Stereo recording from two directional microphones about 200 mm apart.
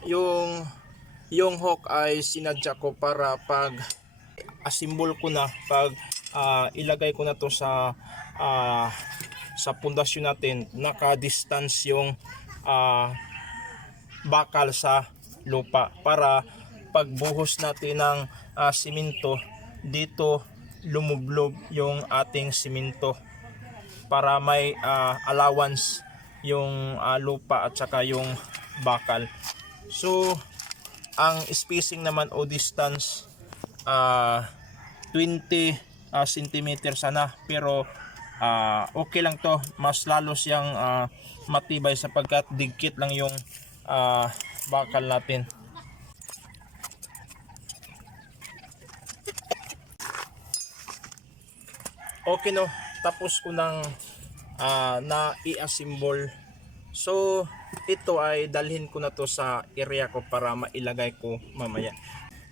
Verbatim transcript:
yung yung hook ay sinadya ko para pag asimbol ko na, pag uh, ilagay ko na to sa uh, sa pundasyon natin, naka-distance yung uh, bakal sa lupa, para pagbuhos natin ng uh, simento dito lumublob yung ating simento, para may uh, allowance yung uh, lupa at saka yung bakal. So ang spacing naman o distance uh, twenty uh, centimeter sana, pero uh, okay lang to, mas lalo siyang uh, matibay sapagkat digkit lang yung uh, bakal natin. Okay no, tapos ko nang uh, na i-assemble. So ito ay dalhin ko na to sa area ko para mailagay ko mamaya.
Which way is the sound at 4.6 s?
30° left (ahead or behind).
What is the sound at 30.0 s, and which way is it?
Speech, 30° left (ahead or behind).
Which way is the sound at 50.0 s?
15° left (ahead or behind).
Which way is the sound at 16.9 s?
30° left (ahead or behind).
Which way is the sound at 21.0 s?
20° left (ahead or behind).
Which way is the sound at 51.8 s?
10° left (ahead or behind).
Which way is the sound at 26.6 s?
10° left (ahead or behind).